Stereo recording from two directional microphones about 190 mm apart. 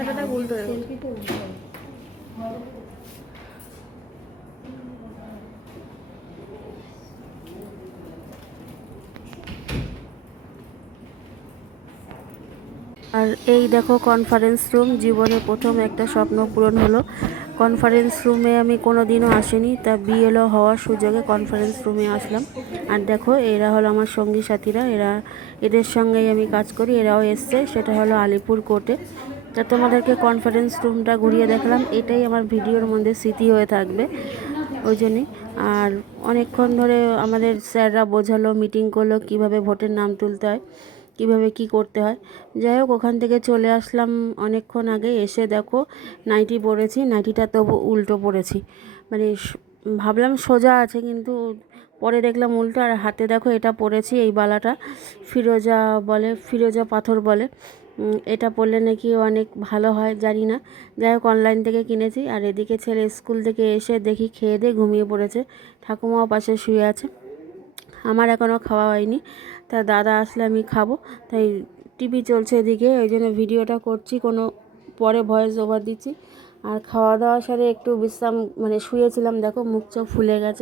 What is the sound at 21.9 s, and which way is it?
A woman's voice, 45° right (ahead or behind).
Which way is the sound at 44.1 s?
25° right (ahead or behind).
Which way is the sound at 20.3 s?
55° right (ahead or behind).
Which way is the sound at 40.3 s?
35° right (ahead or behind).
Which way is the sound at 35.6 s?
45° right (ahead or behind).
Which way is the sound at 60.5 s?
30° right (ahead or behind).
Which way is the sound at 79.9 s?
35° right (ahead or behind).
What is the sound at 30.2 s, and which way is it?
A woman's voice, 45° right (ahead or behind).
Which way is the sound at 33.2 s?
50° right (ahead or behind).